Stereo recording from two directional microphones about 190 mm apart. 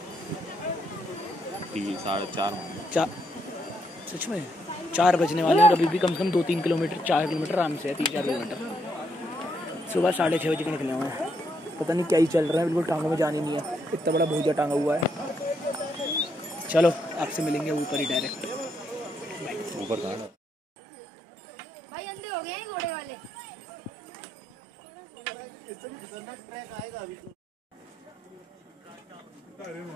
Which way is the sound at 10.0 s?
5° right (ahead or behind).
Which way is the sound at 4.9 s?
5° right (ahead or behind).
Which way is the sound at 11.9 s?
15° right (ahead or behind).